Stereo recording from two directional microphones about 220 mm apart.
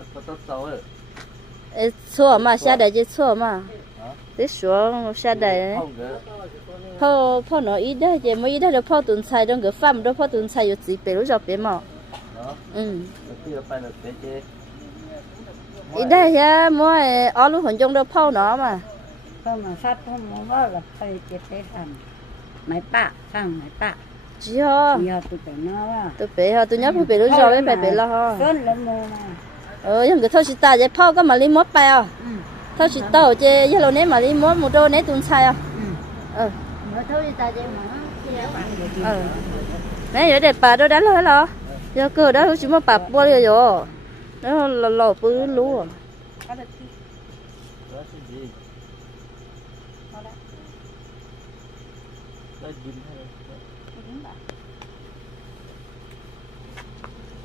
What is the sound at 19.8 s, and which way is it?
Speech, 40° left (ahead or behind).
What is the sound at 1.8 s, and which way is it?
A woman's voice, 20° right (ahead or behind).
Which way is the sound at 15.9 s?
15° right (ahead or behind).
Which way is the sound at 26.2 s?
15° right (ahead or behind).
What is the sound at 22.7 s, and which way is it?
Speech, 45° left (ahead or behind).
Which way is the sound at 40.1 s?
10° right (ahead or behind).